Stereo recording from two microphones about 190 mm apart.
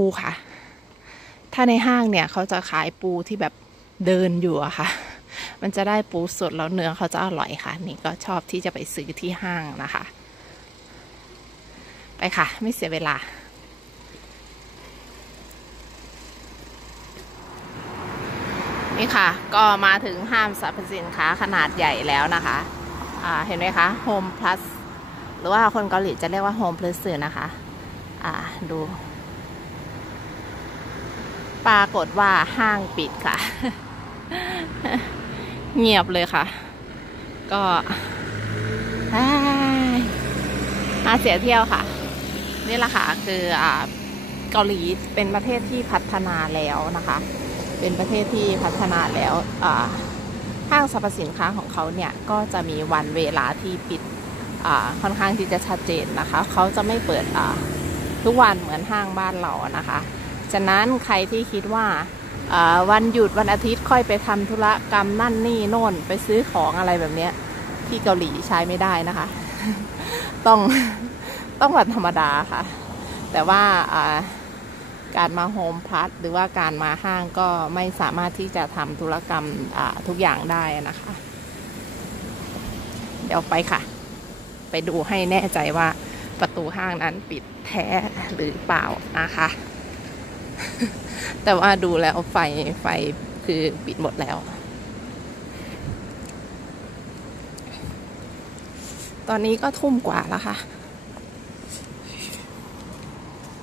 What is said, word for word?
ปูค่ะถ้าในห้างเนี่ยเขาจะขายปูที่แบบเดินอยู่อะค่ะมันจะได้ปูสดแล้วเนื้อเขาจะอร่อยค่ะนี่ก็ชอบที่จะไปซื้อที่ห้างนะคะไปค่ะไม่เสียเวลานี่ค่ะก็มาถึงห้างสรรพสินค้าขนาดใหญ่แล้วนะคะอ่าเห็นไหมคะโฮมพลัสหรือว่าคนเกาหลีจะเรียกว่าโฮมพลัสนะคะอ่าดูปรากฏว่าห้างปิดค่ะ เงียบเลยค่ะก็มาเสียเที่ยวค่ะนี่แหละค่ะคืออ่าเกาหลีเป็นประเทศที่พัฒนาแล้วนะคะเป็นประเทศที่พัฒนาแล้วอ่าห้างสรรพสินค้าของเขาเนี่ยก็จะมีวันเวลาที่ปิดอ่าค่อนข้างที่จะชัดเจนนะคะเขาจะไม่เปิดอ่าทุกวันเหมือนห้างบ้านเรานะคะฉะนั้นใครที่คิดว่าวันหยุดวันอาทิตย์ค่อยไปทำธุรกรรมนั่นนี่โน่นไปซื้อของอะไรแบบนี้ที่เกาหลีใช้ไม่ได้นะคะต้องต้องวันธรรมดาค่ะแต่ว่าการมาโฮมพลัสหรือว่าการมาห้างก็ไม่สามารถที่จะทำธุรกรรมทุกอย่างได้นะคะเดี๋ยวไปค่ะไปดูให้แน่ใจว่าประตูห้างนั้นปิดแท้หรือเปล่านะคะแต่ว่าดูแล้วไฟไฟคือปิดหมดแล้วตอนนี้ก็ทุ่มกว่าแล้วค่ะ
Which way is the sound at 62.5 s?
5° right (ahead or behind).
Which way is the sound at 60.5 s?
10° right (ahead or behind).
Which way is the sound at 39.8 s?
50° right (ahead or behind).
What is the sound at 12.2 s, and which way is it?
Speech, 5° right (ahead or behind).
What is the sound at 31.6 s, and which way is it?
Speech, centre (ahead or behind).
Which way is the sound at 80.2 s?
35° right (ahead or behind).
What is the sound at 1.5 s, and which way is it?
Speech, 5° right (ahead or behind).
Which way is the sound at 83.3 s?
15° right (ahead or behind).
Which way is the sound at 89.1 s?
Centre (ahead or behind).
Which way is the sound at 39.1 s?
15° left (ahead or behind).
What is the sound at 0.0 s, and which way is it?
Speech, centre (ahead or behind).